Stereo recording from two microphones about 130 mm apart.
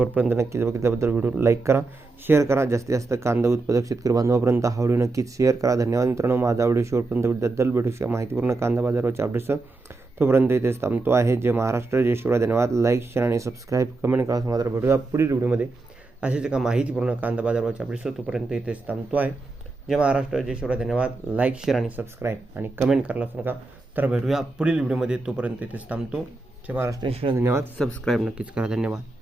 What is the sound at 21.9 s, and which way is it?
Speech, 15° right (ahead or behind).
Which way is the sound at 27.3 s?
20° right (ahead or behind).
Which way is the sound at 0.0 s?
10° right (ahead or behind).